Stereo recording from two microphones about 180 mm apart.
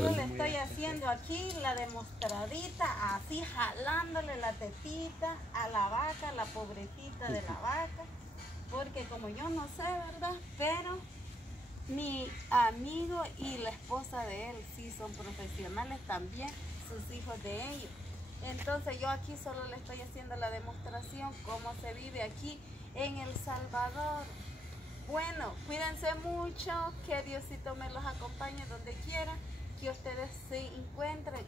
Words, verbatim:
Le estoy haciendo aquí la demostradita, así jalándole la tetita a la vaca, la pobrecita de la vaca, porque como yo no sé, ¿verdad? Pero mi amigo y la esposa de él sí son profesionales también, sus hijos de ellos. Entonces yo aquí solo le estoy haciendo la demostración cómo se vive aquí en El Salvador. Bueno, cuídense mucho, que Diosito me los acompañe donde quiera que ustedes se encuentren.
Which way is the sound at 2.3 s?
10° left (ahead or behind).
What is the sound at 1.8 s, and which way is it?
A woman's voice, 35° right (ahead or behind).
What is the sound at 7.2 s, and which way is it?
A child's voice, 15° left (ahead or behind).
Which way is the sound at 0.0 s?
5° left (ahead or behind).